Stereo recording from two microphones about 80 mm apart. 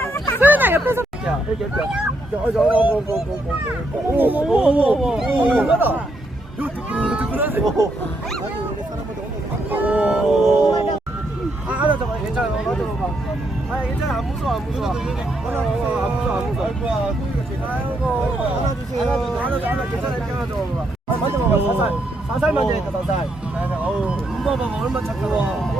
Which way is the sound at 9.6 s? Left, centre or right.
Right.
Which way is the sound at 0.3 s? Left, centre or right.
Right.